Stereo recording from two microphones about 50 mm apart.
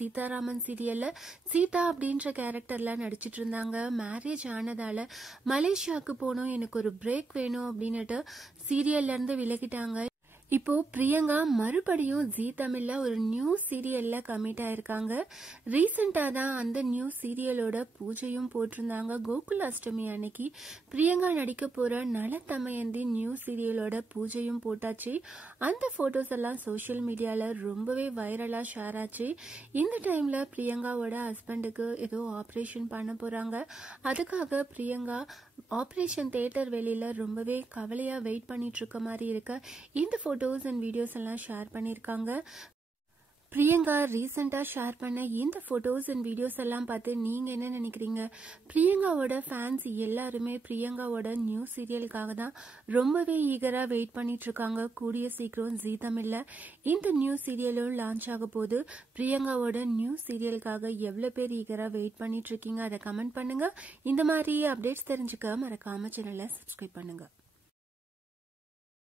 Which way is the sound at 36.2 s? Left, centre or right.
Right.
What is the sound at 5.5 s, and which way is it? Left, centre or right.
A woman's voice, centre.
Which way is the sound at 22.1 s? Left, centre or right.
Right.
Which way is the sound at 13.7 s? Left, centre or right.
Right.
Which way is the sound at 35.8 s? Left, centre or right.
Centre.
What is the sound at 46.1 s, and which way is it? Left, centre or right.
Speech, right.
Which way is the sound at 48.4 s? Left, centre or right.
Right.